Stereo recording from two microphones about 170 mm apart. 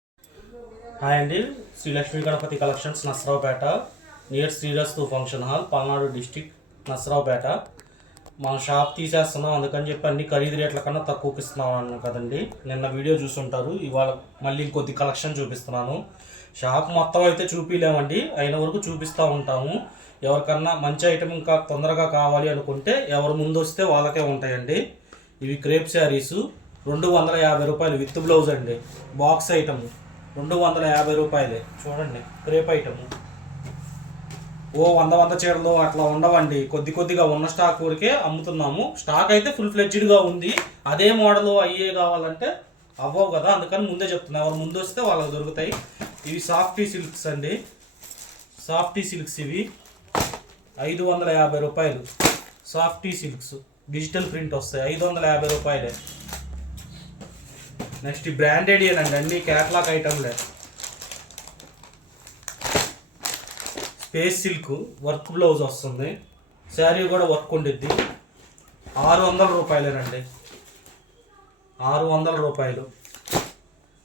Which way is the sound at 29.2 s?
65° left (ahead or behind).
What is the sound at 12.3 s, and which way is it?
Speech, 50° left (ahead or behind).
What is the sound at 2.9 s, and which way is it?
Speech, 50° left (ahead or behind).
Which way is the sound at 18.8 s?
55° left (ahead or behind).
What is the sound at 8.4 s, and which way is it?
Speech, 45° left (ahead or behind).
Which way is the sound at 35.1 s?
70° left (ahead or behind).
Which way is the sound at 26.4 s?
55° left (ahead or behind).